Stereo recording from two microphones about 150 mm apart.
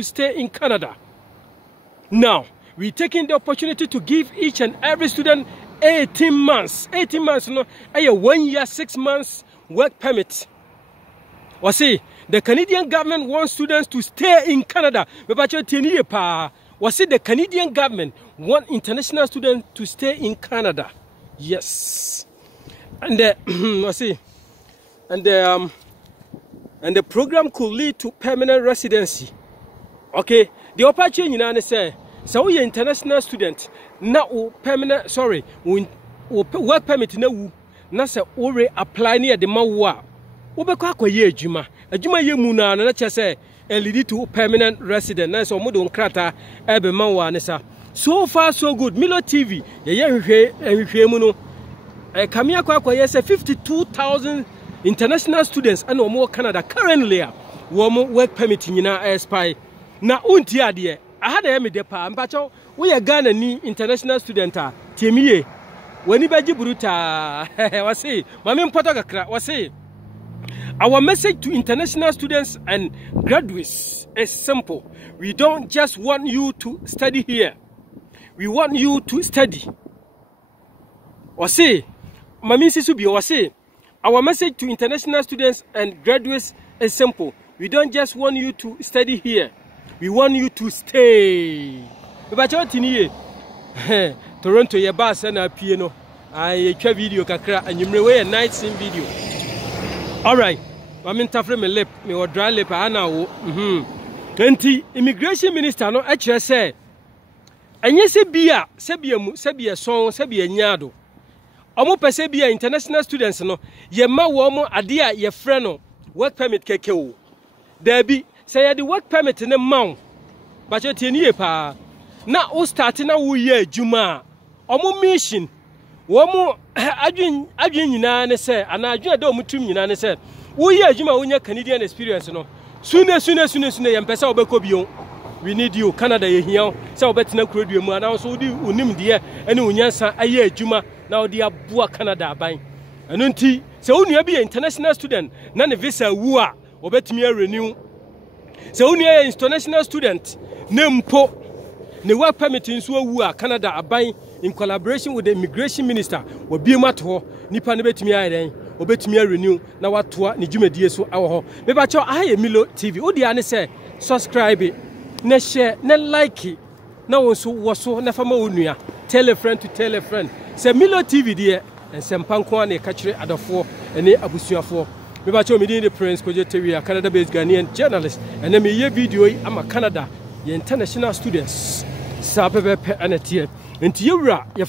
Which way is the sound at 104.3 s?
10° left (ahead or behind).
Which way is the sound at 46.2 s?
10° left (ahead or behind).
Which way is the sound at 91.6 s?
55° left (ahead or behind).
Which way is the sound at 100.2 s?
5° left (ahead or behind).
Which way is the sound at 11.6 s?
5° left (ahead or behind).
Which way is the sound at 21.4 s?
15° left (ahead or behind).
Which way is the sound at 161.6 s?
Centre (ahead or behind).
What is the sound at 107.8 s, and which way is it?
Speech, 10° left (ahead or behind).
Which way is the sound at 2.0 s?
10° left (ahead or behind).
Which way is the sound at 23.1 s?
20° left (ahead or behind).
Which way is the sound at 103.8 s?
45° right (ahead or behind).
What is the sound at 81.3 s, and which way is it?
Speech, 10° left (ahead or behind).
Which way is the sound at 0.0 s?
10° left (ahead or behind).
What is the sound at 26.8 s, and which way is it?
A man's voice, 15° left (ahead or behind).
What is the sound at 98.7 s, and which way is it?
Speech, 45° left (ahead or behind).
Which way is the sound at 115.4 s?
5° left (ahead or behind).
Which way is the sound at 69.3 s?
10° left (ahead or behind).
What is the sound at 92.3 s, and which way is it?
Speech, 15° left (ahead or behind).